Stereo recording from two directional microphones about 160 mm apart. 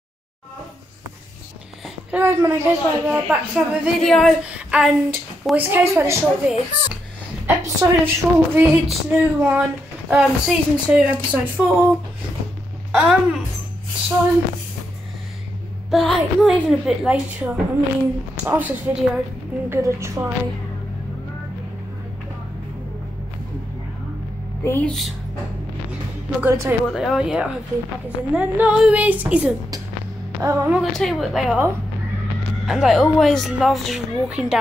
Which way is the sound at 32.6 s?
5° right (ahead or behind).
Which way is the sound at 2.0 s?
10° right (ahead or behind).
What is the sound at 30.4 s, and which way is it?
Female singing, 20° right (ahead or behind).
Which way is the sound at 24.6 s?
10° left (ahead or behind).